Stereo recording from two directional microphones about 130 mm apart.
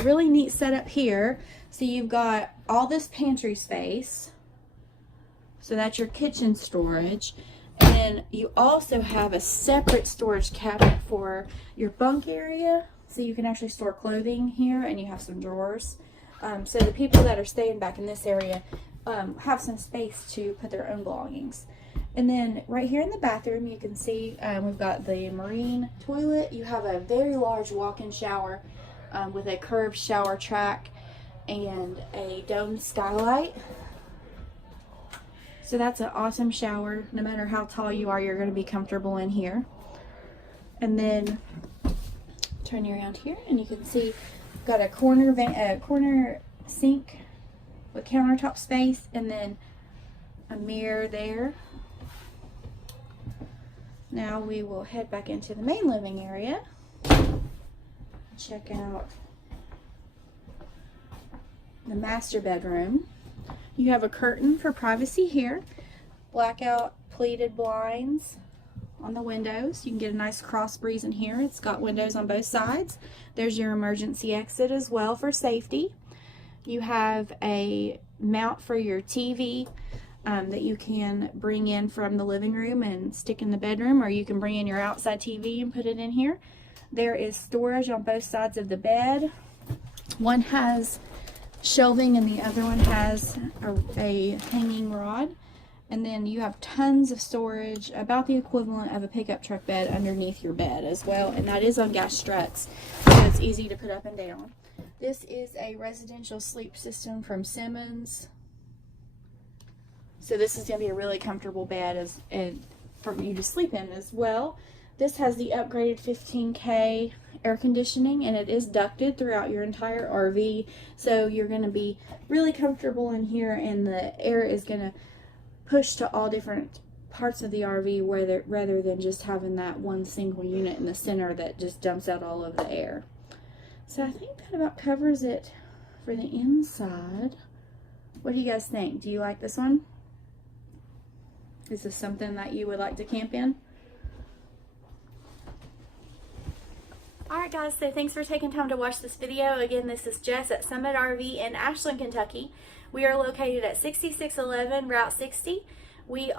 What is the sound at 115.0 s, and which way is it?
A woman's voice, 60° right (ahead or behind).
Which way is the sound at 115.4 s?
45° right (ahead or behind).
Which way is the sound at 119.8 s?
30° left (ahead or behind).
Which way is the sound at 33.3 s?
20° right (ahead or behind).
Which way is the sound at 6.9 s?
45° left (ahead or behind).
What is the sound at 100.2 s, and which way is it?
A woman's voice, 35° left (ahead or behind).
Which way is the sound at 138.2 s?
20° left (ahead or behind).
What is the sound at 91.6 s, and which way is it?
A woman's voice, 30° left (ahead or behind).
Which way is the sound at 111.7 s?
15° right (ahead or behind).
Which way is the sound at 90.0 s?
Centre (ahead or behind).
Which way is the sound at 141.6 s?
10° left (ahead or behind).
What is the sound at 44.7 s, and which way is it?
A woman's voice, 30° left (ahead or behind).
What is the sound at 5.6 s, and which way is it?
Speech, 5° left (ahead or behind).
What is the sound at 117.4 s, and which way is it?
A woman's voice, 25° left (ahead or behind).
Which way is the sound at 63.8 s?
45° left (ahead or behind).